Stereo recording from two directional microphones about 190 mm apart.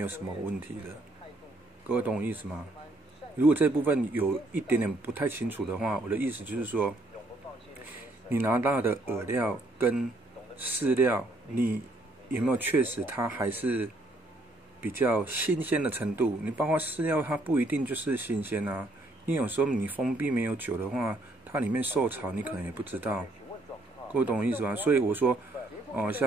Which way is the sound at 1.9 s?
10° right (ahead or behind).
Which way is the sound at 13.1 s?
10° right (ahead or behind).